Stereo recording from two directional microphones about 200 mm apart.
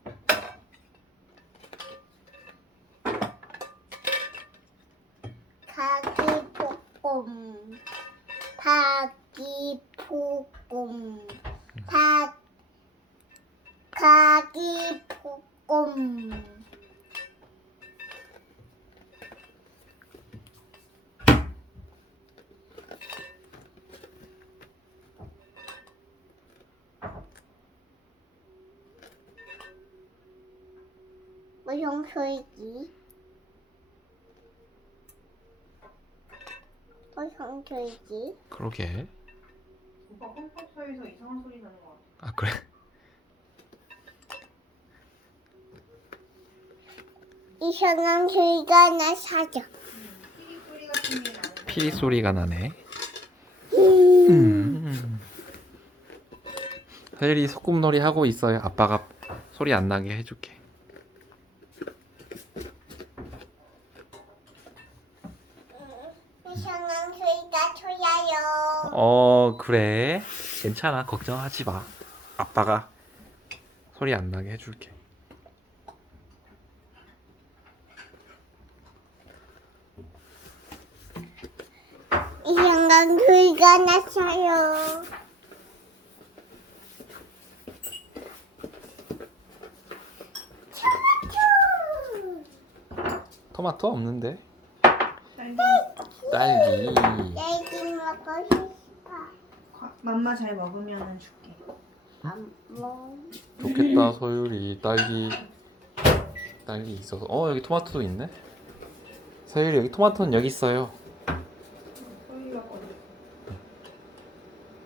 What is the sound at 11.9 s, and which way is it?
Babbling, 20° right (ahead or behind).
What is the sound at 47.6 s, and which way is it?
Speech, 30° right (ahead or behind).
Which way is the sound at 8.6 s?
20° right (ahead or behind).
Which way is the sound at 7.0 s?
20° right (ahead or behind).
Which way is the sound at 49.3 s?
30° right (ahead or behind).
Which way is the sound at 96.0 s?
20° right (ahead or behind).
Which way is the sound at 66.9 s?
20° right (ahead or behind).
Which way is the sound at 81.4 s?
40° left (ahead or behind).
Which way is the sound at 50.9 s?
65° left (ahead or behind).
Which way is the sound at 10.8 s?
25° right (ahead or behind).